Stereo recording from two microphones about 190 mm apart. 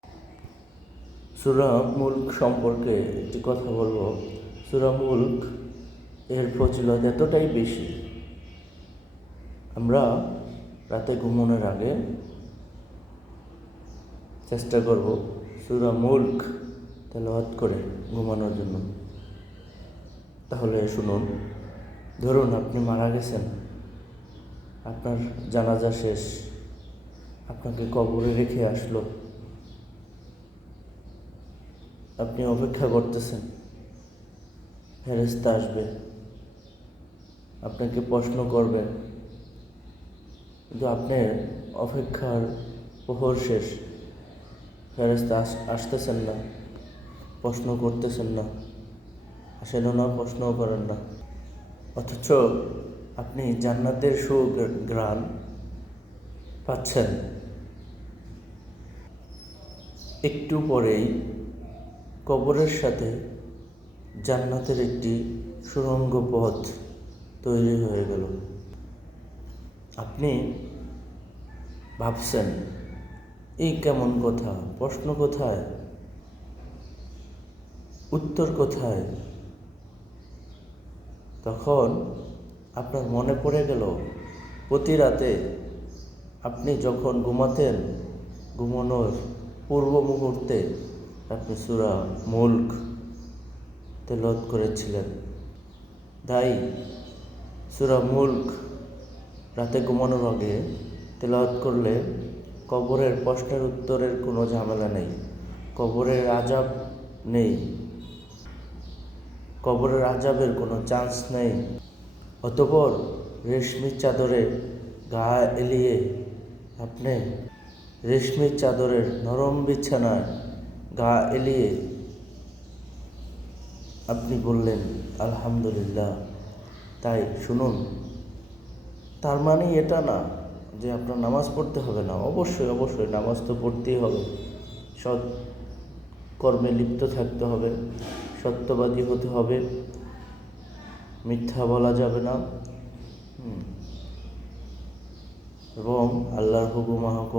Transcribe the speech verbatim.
সূরা মুলক সম্পর্কে একটি কথা বলবো। সূরা মুলক এর ফজিলত এতটাই বেশি, আমরা রাতে ঘুমানোর আগে চেষ্টা করব সূরা মুলক তেলাওয়াত করে ঘুমানোর জন্য। তাহলে শুনুন, ধরুন আপনি মারা গেছেন, আপনার জানাজা শেষ, আপনাকে কবরে রেখে আসলো, আপনি অপেক্ষা করতেছেন ফেরেশতা আসবে, আপনাকে প্রশ্ন করবেন, কিন্তু আপনার অপেক্ষার প্রহর শেষ, ফেরেশতা আসতেছেন না, প্রশ্ন করতেছেন না, আসেন না, প্রশ্নও করেন না, অথচ আপনি জান্নাতের সুঘ্রাণ পাচ্ছেন। একটু পরেই কবরের সাথে জান্নাতের একটি সুড়ঙ্গ পথ তৈরি হয়ে গেল। আপনি ভাবছেন এই কেমন কথা, প্রশ্ন কোথায়, উত্তর কোথায়? তখন আপনার মনে পড়ে গেল প্রতি রাতে আপনি যখন ঘুমাতেন, ঘুমানোর পূর্ব মুহূর্তে আপনি সূরা মুলক তেলাওয়াত করেছিলেন। তাই সূরা মুলক রাতে ঘুমানোর আগে তেলাওয়াত করলে কবরের প্রশ্নের উত্তরের কোনো ঝামেলা নেই, কবরের আযাব নেই, কবরের আযাবের কোনো চান্স নেই। অতঃপর রেশমির চাদরে গা এলিয়ে আপনি রেশমির চাদরের নরম বিছানায় গা এলিয়ে আপনি বললেন আলহামদুলিল্লাহ। তাই শুনুন, তার মানে এটা না যে আপনার নামাজ পড়তে হবে না। অবশ্যই অবশ্যই নামাজ তো পড়তেই হবে, সৎ কর্মে লিপ্ত থাকতে হবে, সত্যবাদী হতে হবে, মিথ্যা বলা যাবে না, এবং আল্লাহর হুকুম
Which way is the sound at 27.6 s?
15° left (ahead or behind).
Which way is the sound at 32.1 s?
20° left (ahead or behind).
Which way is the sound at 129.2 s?
15° left (ahead or behind).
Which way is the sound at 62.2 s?
15° left (ahead or behind).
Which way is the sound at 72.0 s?
10° left (ahead or behind).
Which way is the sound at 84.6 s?
15° left (ahead or behind).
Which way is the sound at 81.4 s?
15° left (ahead or behind).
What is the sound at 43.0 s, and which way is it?
A man's voice, 20° left (ahead or behind).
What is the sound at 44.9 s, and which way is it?
A man's voice, 20° left (ahead or behind).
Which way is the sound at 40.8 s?
25° left (ahead or behind).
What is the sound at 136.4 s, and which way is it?
A man's voice, 15° left (ahead or behind).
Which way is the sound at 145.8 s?
15° left (ahead or behind).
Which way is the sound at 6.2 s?
15° left (ahead or behind).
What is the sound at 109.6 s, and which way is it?
A man's voice, 15° left (ahead or behind).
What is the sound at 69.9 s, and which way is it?
A man's voice, 15° left (ahead or behind).